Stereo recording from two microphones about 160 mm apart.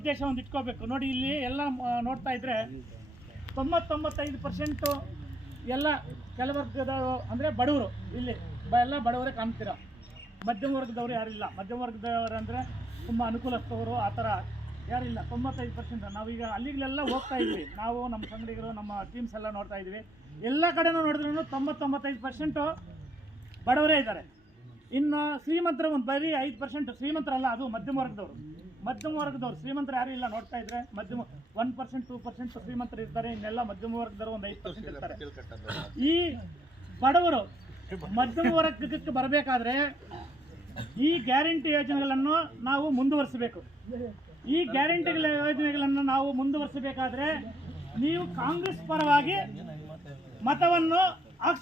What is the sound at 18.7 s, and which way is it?
A man's voice, 20° right (ahead or behind).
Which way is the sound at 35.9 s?
20° right (ahead or behind).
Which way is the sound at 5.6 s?
20° right (ahead or behind).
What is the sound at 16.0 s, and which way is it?
Speech, 15° right (ahead or behind).